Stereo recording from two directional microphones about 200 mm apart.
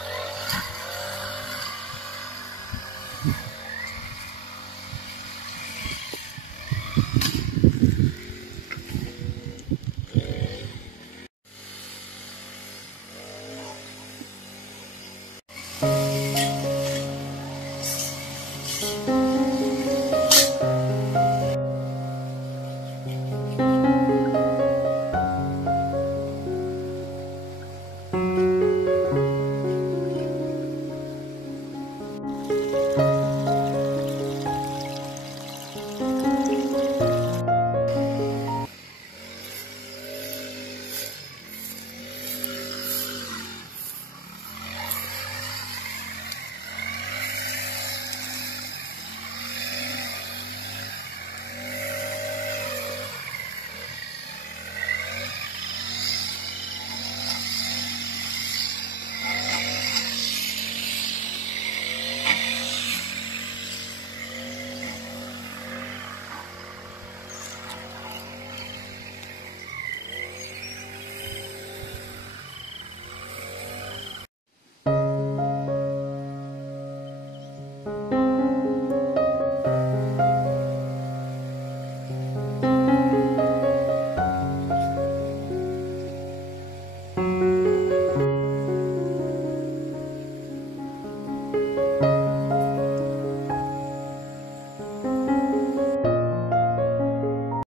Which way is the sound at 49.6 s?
60° left (ahead or behind).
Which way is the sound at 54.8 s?
55° left (ahead or behind).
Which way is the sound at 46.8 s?
55° left (ahead or behind).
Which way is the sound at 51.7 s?
50° left (ahead or behind).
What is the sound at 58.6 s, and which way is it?
Vehicle, 60° left (ahead or behind).